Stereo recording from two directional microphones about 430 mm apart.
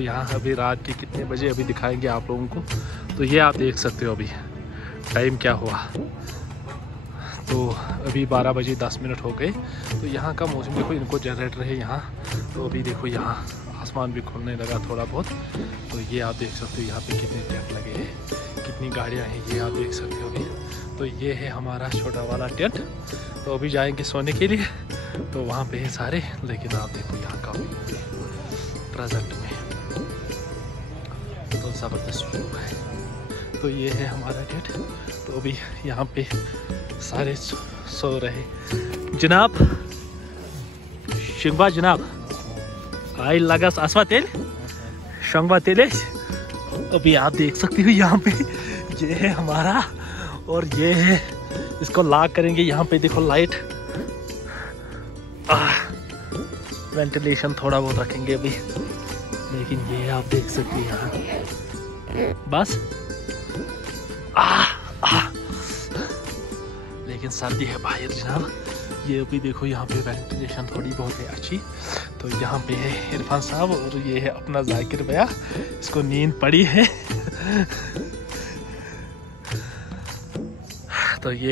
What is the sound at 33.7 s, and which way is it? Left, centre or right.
Speech, centre.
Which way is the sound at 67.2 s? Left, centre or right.
Centre.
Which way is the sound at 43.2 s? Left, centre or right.
Centre.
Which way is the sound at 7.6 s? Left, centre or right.
Centre.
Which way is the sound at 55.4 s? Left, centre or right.
Centre.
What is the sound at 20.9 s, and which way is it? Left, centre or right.
Speech, centre.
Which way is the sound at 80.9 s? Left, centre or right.
Centre.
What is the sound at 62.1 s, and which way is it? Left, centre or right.
Speech, right.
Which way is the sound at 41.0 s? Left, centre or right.
Centre.